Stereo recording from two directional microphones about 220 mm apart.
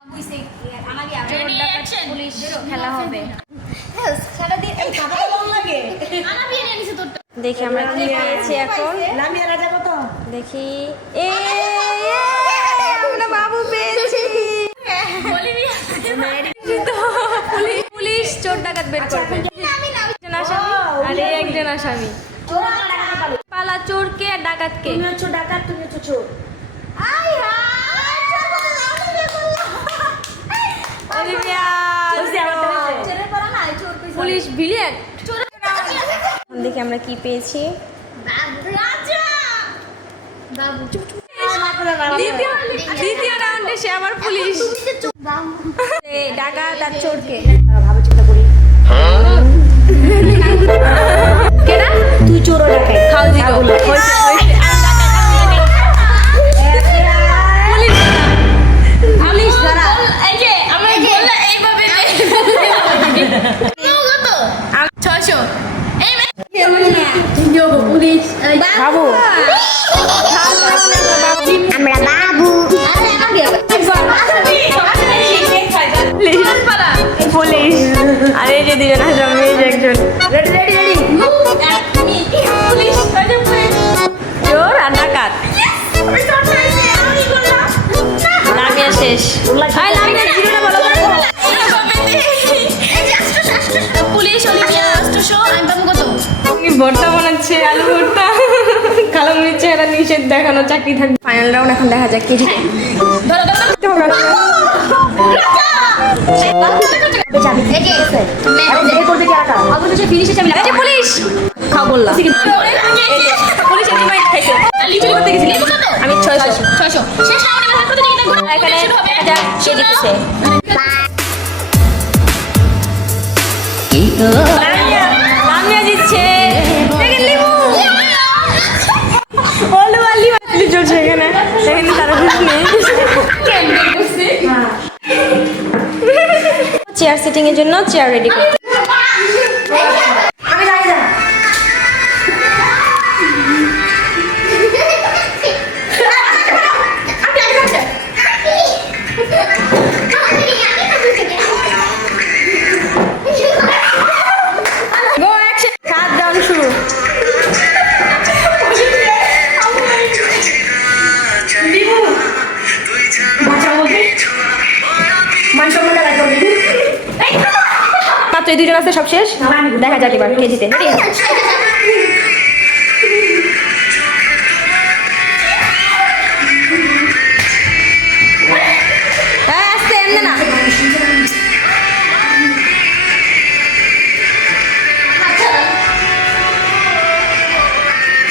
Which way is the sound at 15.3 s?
55° right (ahead or behind).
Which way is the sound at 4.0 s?
25° right (ahead or behind).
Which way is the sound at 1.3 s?
55° right (ahead or behind).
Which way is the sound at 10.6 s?
Centre (ahead or behind).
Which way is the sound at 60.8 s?
40° right (ahead or behind).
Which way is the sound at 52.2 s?
20° right (ahead or behind).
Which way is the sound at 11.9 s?
Centre (ahead or behind).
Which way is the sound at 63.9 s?
50° right (ahead or behind).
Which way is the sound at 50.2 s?
Centre (ahead or behind).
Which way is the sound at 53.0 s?
Centre (ahead or behind).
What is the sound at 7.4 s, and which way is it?
Speech, centre (ahead or behind).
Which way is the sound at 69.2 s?
45° right (ahead or behind).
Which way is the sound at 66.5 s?
35° right (ahead or behind).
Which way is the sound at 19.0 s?
15° right (ahead or behind).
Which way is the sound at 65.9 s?
55° right (ahead or behind).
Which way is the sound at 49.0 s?
Centre (ahead or behind).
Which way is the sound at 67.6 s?
55° right (ahead or behind).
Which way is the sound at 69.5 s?
5° right (ahead or behind).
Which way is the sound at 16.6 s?
Centre (ahead or behind).